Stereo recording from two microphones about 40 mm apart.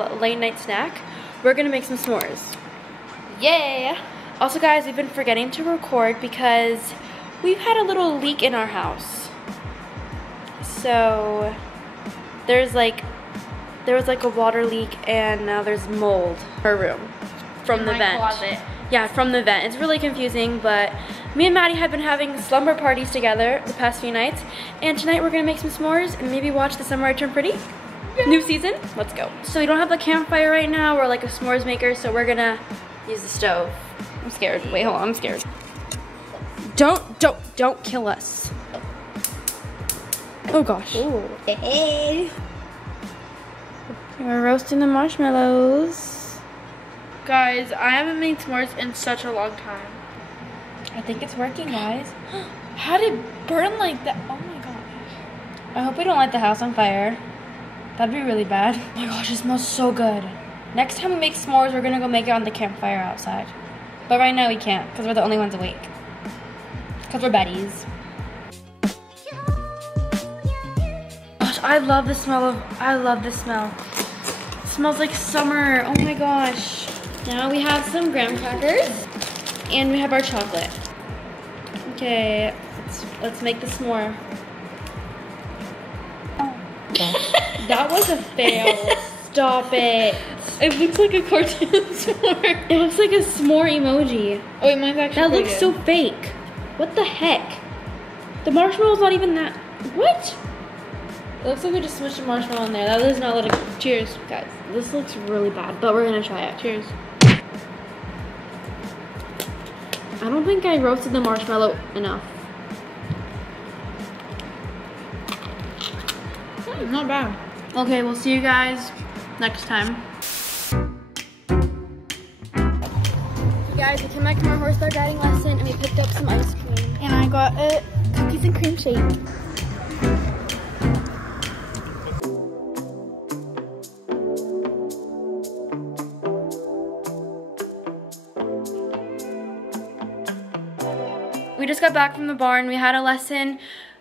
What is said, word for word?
late night snack. We're gonna make some s'mores. Yay! Also guys, we've been forgetting to record because we've had a little leak in our house. So there's like there was like a water leak and now there's mold in our room from in the my vent. Closet. Yeah, from the vent. It's really confusing, but me and Maddie have been having slumber parties together the past few nights, and tonight we're gonna make some s'mores and maybe watch The Summer I Turned Pretty. Yeah. New season, let's go. So we don't have the campfire right now or like a s'mores maker, so we're gonna use the stove. I'm scared. Wait, hold on, I'm scared. Don't, don't, don't kill us. Oh gosh. Ooh. Hey. We're roasting the marshmallows. Guys, I haven't made s'mores in such a long time. I think it's working, guys. How did it burn like that? Oh my god. I hope we don't light the house on fire. That'd be really bad. Oh my gosh, it smells so good. Next time we make s'mores, we're gonna go make it on the campfire outside. But right now we can't, because we're the only ones awake. Because we're baddies. Gosh, I love the smell of, I love the smell. It smells like summer, oh my gosh. Now we have some graham crackers, and we have our chocolate. Okay, let's, let's make the s'more. That was a fail. Stop it. It looks like a cartoon s'more. It looks like a s'more emoji. Oh wait, mine's actually That looks good. So fake. What the heck? The marshmallow's not even that. What? It looks like we just smushed a marshmallow in there. That does not look. Cheers, guys. This looks really bad, but we're gonna try it. Cheers. I don't think I roasted the marshmallow enough. Mm, not bad. Okay, we'll see you guys next time. Hey guys, we came back from our horseback riding lesson and we picked up some ice cream. And I got a cookies and cream shake. We just got back from the barn. We had a lesson.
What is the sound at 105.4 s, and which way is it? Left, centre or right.
A woman's voice, centre.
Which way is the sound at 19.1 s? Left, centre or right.
Centre.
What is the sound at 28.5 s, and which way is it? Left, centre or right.
Speech, left.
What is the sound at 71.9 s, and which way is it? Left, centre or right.
A woman's voice, right.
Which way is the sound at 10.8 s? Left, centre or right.
Centre.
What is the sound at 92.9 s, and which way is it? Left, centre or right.
A woman's voice, centre.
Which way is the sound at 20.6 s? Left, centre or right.
Centre.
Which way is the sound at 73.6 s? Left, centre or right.
Left.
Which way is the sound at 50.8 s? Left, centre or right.
Centre.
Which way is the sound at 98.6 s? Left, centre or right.
Right.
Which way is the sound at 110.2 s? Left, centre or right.
Centre.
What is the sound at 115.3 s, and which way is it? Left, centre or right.
Music, right.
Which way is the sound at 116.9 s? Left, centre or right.
Centre.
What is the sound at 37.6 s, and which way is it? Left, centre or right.
Speech, left.